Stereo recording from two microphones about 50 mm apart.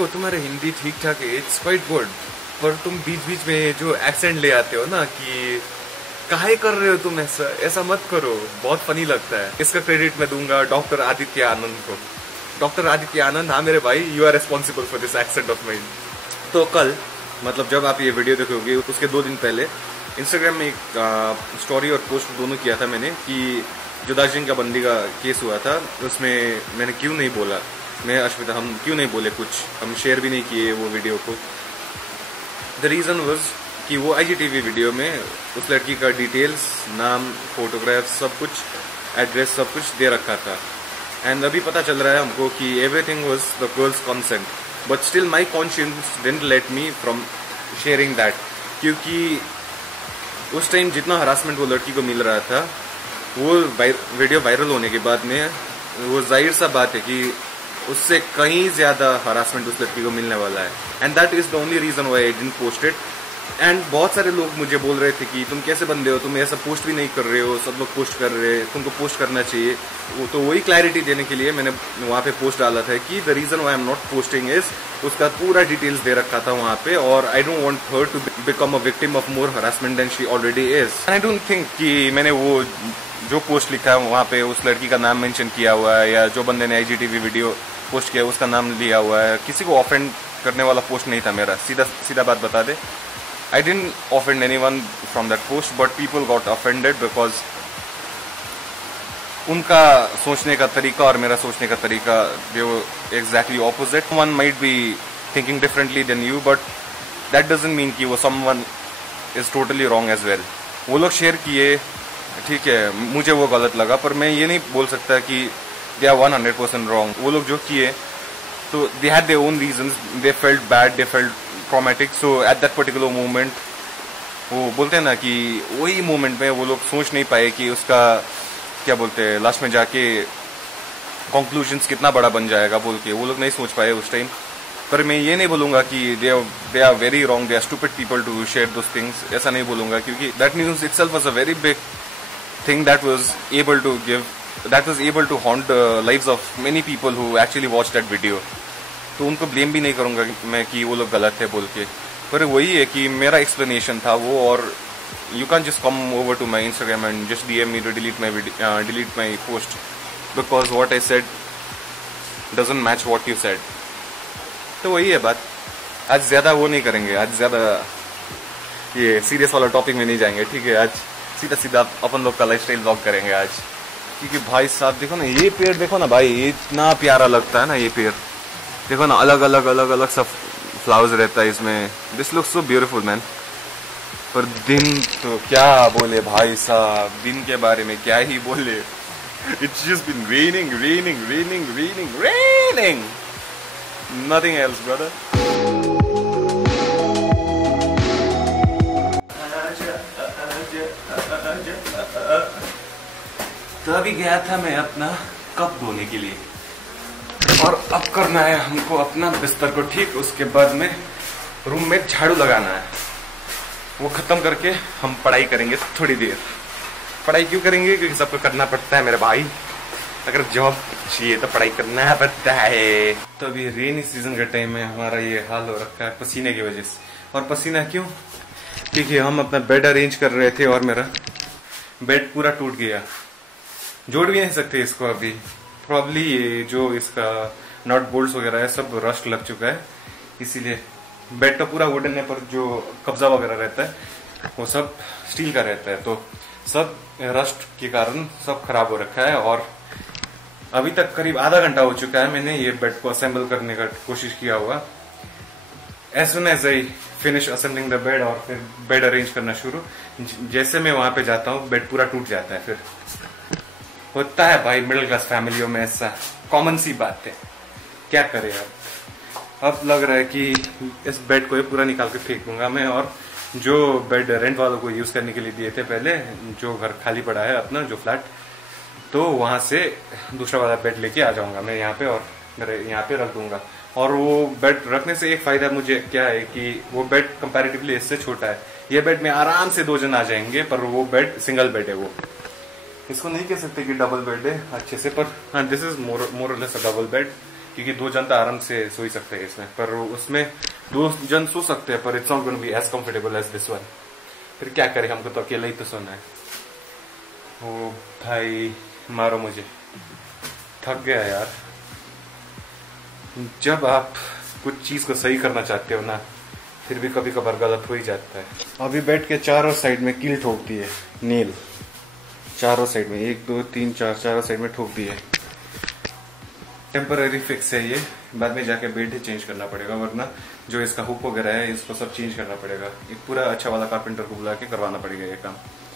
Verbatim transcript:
तो तुम्हारा हिंदी ठीक ठाक है, इट्स क्वाइट गुड, पर तुम बीच बीच में जो एक्सेंट ले आते हो ना कि काहे कर रहे हो तुम ऐसा, ऐसा मत करो, बहुत फनी लगता है। इसका क्रेडिट मैं दूंगा डॉक्टर आदित्य आनंद को। डॉक्टर आदित्य आनंद, हाँ मेरे भाई, you are responsible for this accent of mind. तो कल मतलब जब आप ये वीडियो देखोगे उसके दो दिन पहले इंस्टाग्राम में एक स्टोरी और पोस्ट दोनों किया था मैंने कि जो दार्जिलिंग का बंदी का केस हुआ था उसमें मैंने क्यों नहीं बोला, मैं अश्मिता हम क्यों नहीं बोले कुछ, हम शेयर भी नहीं किए वो वीडियो को। द रीज़न वाज कि वो आईजीटीवी वीडियो में उस लड़की का डिटेल्स, नाम, फोटोग्राफ, सब कुछ, एड्रेस, सब कुछ दे रखा था। एंड अभी पता चल रहा है हमको कि everything was the girls consent, but still my conscience didn't let me from sharing that, क्योंकि उस टाइम जितना हरासमेंट वो लड़की को मिल रहा था वो वीडियो वायरल होने के बाद में वो जाहिर सा बात है कि उससे कहीं ज्यादा हरासमेंट उस लड़की को मिलने वाला है। And that is the only reason why I didn't post it. And बहुत सारे लोग मुझे बोल रहे थे कि तुम कैसे बंदे हो, तुम ऐसा पोस्ट भी नहीं कर रहे हो, सब लोग पोस्ट कर रहे हैं, तुमको पोस्ट करना चाहिए। वो तो वही क्लैरिटी देने के लिए मैंने वहाँ पे पोस्ट डाला था कि the reason why I am not posting is उसका पूरा डिटेल्स दे रखा था वहाँ पे, और I don't want her to become a victim of more harassment then she already is. I don't think कि मैंने वो जो पोस्ट लिखा है वहाँ पे उस लड़की का नाम मेंशन किया हुआ है, या जो बंदे ने आईजीटीवी वीडियो पोस्ट किया उसका नाम लिया हुआ है, किसी को ऑफेंड करने वाला पोस्ट नहीं था मेरा। सीधा सीधा बात बता दे, I didn't offend anyone from that post, but people got offended because उनका सोचने का तरीका और मेरा सोचने का तरीका दे वर exactly opposite. One might be thinking differently then you, but that doesn't mean कि वो someone is totally wrong as well. वो लोग शेयर किए, ठीक है, मुझे वो गलत लगा, पर मैं ये नहीं बोल सकता कि they are one hundred percent wrong. वो लोग जो किए तो they had their own reasons, they felt bad, they felt traumatic, so at that particular moment वो बोलते हैं ना कि वही मोमेंट में वो लोग सोच नहीं पाए कि उसका क्या बोलते हैं लास्ट में जाके कंक्लूजन्स कितना बड़ा बन जाएगा बोल के, वो लोग नहीं सोच पाए उस टाइम। पर मैं ये नहीं बोलूंगा कि they are they are very wrong, they are stupid people to share those things, ऐसा नहीं बोलूंगा, क्योंकि that news itself was a very big thing that was able to give that was able to haunt the lives of many people who actually watched that video. तो उनको blame भी नहीं करूंगा मैं कि वो लोग गलत है बोल के, पर वही है कि मेरा एक्सप्लेनेशन था वो, और you can't just come over to my Instagram and just D M me to delete my video, uh, delete my post because what I said doesn't match what you said. तो वही है बात, आज ज्यादा वो नहीं करेंगे, आज ज्यादा ये सीरियस वाला टॉपिक में नहीं जाएंगे, ठीक है। आज सीधा सीधा अपन लोग का लाइफस्टाइल व्लॉग करेंगे आज, क्योंकि भाई साहब देखो ना ये पेड़, देखो ना भाई इतना प्यारा लगता है ना ये पेड़, देखो ना अलग अलग अलग अलग सब फ्लावर्स रहता है इसमें। This looks so beautiful man. पर दिन तो क्या बोले भाई साहब, दिन के बारे में क्या ही बोले। It's just been raining raining raining raining raining, nothing else brother. तो अभी गया था मैं अपना कप धोने के लिए, और अब करना है हमको अपना बिस्तर को ठीक। उसके बाद में रूम में झाड़ू लगाना है, वो खत्म करके हम पढ़ाई करेंगे थोड़ी देर। पढ़ाई क्यों करेंगे? क्योंकि सबको करना पड़ता है मेरे भाई, अगर जॉब चाहिए तो पढ़ाई करना पड़ता है। तो अभी रेनी सीजन का टाइम है, हमारा ये हाल हो रखा है पसीने की वजह से। और पसीना क्यों? क्योंकि हम अपना बेड अरेंज कर रहे थे और मेरा बेड पूरा टूट गया, जोड़ भी नहीं सकते इसको अभी। प्रॉब्ली ये जो इसका नट बोल्ट्स वगैरह है सब रस्ट लग चुका है, इसीलिए बेड तो पूरा वुडन है, पर जो कब्जा वगैरह रहता है वो सब स्टील का रहता है, तो सब रस्ट के कारण सब खराब हो रखा है। और अभी तक करीब आधा घंटा हो चुका है मैंने ये बेड को असेंबल करने का कोशिश किया हुआ। As soon as I finish assembling the bed और फिर बेड अरेंज करना शुरू, जैसे मैं वहां पे जाता हूँ बेड पूरा टूट जाता है। फिर होता है भाई मिडिल क्लास फैमिलियों में, ऐसा कॉमन सी बात है, क्या करें अब। अब लग रहा है कि इस बेड को ये पूरा निकाल के फेंक दूंगा मैं, और जो बेड रेंट वालों को यूज करने के लिए दिए थे पहले, जो घर खाली पड़ा है अपना जो फ्लैट, तो वहां से दूसरा वाला बेड लेके आ जाऊंगा मैं यहाँ पे, और मेरे यहाँ पे रख दूंगा। और वो बेड रखने से एक फायदा मुझे क्या है कि वो बेड कंपैरेटिवली इससे छोटा है। ये बेड में आराम से दो जन आ जाएंगे, पर वो बेड सिंगल बेड है, वो इसको नहीं कह सकते कि डबल बेड है अच्छे से, पर हाँ दिस इज मोर मोर और लेस अ डबल बेड, क्योंकि दो जन तो आराम से सो ही सकते हैं इसमें। पर उसमें दो जन सो सकते हैं, पर it's not going to be as comfortable as this one. फिर क्या करें, हमको तो अकेला ही तो सोना है। ओ भाई मारो मुझे, थक गया यार। जब आप कुछ चीज को सही करना चाहते हो ना, फिर भी कभी कभार गलत हो ही जाता है। अभी बेड के चारों साइड में कील ठोकती है, नील चारों साइड में, एक दो तीन चार चारों साइड में ठोक दी है। टेम्पररी फिक्स है ये, बाद में जाके बेड ही चेंज करना पड़ेगा, वरना जो इसका हुक वगैरह है इसको सब चेंज करना पड़ेगा। एक पूरा अच्छा वाला कारपेंटर को बुला के करवाना पड़ेगा ये काम।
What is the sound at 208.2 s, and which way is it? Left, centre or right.
Speech, right.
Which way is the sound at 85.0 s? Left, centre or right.
Right.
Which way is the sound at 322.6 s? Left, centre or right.
Centre.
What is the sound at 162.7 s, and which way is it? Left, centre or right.
Speech, right.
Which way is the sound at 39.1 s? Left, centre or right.
Right.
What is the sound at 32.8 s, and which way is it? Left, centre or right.
Speech, right.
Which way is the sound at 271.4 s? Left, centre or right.
Right.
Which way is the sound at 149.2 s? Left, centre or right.
Centre.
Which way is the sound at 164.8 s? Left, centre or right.
Right.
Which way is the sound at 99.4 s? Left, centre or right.
Right.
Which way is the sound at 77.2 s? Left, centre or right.
Right.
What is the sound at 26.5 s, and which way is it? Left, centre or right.
Speech, right.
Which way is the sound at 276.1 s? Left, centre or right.
Right.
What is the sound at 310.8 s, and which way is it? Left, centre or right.
Speech, right.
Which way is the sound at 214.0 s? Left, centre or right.
Right.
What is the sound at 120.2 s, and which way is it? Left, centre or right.
Speech, right.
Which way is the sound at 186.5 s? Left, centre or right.
Right.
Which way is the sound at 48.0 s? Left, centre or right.
Right.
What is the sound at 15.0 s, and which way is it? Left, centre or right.
Speech, right.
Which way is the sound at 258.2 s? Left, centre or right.
Centre.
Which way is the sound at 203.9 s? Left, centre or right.
Right.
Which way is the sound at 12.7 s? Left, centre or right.
Right.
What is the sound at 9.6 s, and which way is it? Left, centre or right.
Speech, centre.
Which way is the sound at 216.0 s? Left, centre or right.
Right.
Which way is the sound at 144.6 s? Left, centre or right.
Right.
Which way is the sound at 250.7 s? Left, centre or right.
Right.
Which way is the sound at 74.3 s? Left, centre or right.
Right.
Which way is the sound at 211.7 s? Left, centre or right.
Right.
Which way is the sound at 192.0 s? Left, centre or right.
Right.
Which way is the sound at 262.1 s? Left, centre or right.
Right.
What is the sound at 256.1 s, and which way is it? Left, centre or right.
Speech, right.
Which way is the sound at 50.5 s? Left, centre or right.
Right.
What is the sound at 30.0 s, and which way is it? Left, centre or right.
Speech, right.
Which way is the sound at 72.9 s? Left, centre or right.
Right.